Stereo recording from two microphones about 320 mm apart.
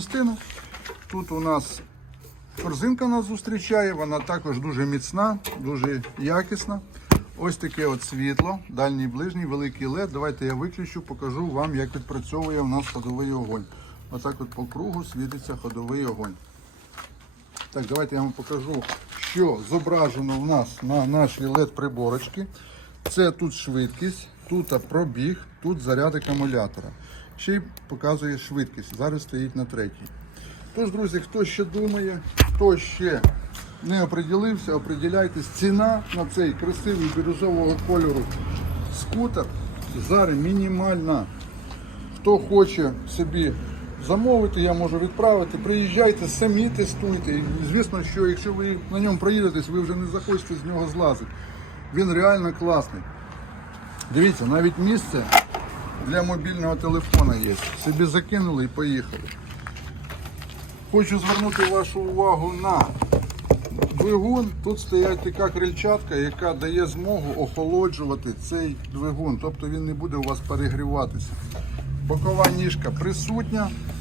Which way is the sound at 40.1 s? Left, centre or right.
Right.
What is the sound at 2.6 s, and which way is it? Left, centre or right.
Speech, centre.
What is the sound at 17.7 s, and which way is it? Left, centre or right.
Speech, centre.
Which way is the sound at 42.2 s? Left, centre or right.
Centre.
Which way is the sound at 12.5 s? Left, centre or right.
Right.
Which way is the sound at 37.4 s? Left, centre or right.
Right.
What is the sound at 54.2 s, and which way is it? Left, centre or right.
Speech, centre.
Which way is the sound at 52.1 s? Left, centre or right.
Centre.